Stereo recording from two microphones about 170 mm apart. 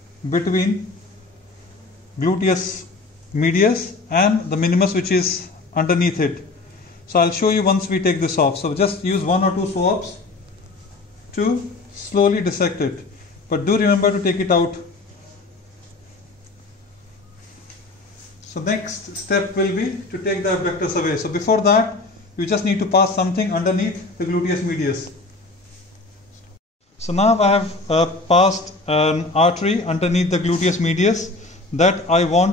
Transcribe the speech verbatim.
between gluteus medius and the minimus which is underneath it. So I'll show you once we take this off. So just use one or two swabs to slowly dissect it, but do remember to take it out. So next step will be to take the abductors away. So before that, you just need to pass something underneath the gluteus medius. So now I have uh, passed an artery underneath the gluteus medius that I want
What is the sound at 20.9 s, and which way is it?
A man's voice, 55° left (ahead or behind).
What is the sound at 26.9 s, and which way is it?
A man's voice, 40° left (ahead or behind).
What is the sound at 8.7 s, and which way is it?
A man's voice, 35° left (ahead or behind).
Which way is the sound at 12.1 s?
60° left (ahead or behind).